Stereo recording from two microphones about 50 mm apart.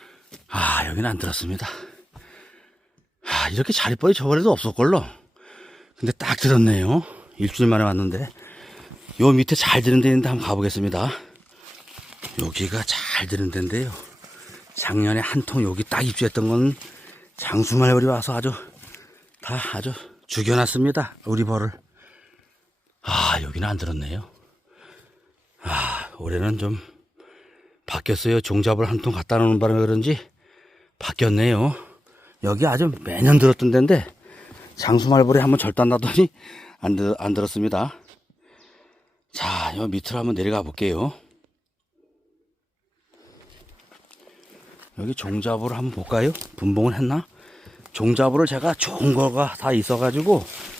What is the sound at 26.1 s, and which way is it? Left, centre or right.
Speech, centre.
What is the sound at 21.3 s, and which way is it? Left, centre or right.
Speech, right.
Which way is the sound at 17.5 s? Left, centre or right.
Left.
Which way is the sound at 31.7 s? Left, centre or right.
Right.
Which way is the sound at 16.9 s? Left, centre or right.
Left.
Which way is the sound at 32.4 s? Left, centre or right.
Right.